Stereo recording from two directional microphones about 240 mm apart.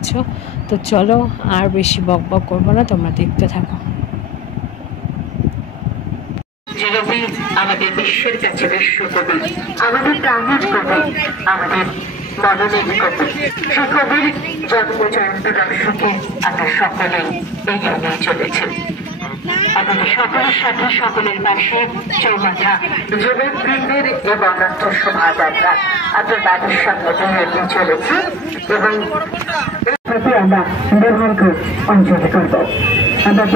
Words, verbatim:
তো চলো আর বেশি বক বক করবো না, তোমরা দেখতে থাকো। আমাদের বিশ্বের কাছে বিশ্বকবি, আমাদের প্রাণের কবি, আমাদের মননের কবি, সে কবির জন্ম জয়ন্ত দর্শকে আমরা সকলেই এগিয়ে নিয়ে চলেছি। আমাদের সকলের সাথে সকলের পাশে চৌমাথা যুবকবৃন্দের এই বর্ণাঢ্য শোভাযাত্রা আমরা বাড়ির সামনে এগিয়ে চলেছি এবং আমরা ব্যবহার করে অঞ্জলি করব। আমরা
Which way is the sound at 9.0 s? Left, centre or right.
Left.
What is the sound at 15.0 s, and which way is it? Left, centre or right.
Speech, left.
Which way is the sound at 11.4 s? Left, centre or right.
Centre.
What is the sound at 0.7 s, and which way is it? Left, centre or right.
Speech, left.